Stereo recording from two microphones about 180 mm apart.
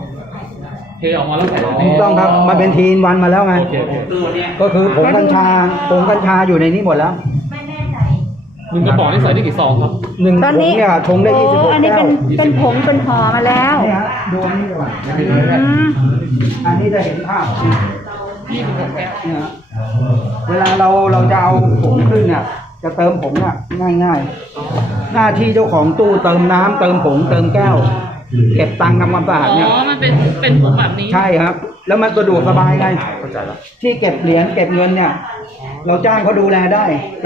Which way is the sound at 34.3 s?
35° left (ahead or behind).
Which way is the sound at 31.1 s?
Centre (ahead or behind).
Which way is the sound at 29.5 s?
65° right (ahead or behind).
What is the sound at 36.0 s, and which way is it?
A man's voice, 45° left (ahead or behind).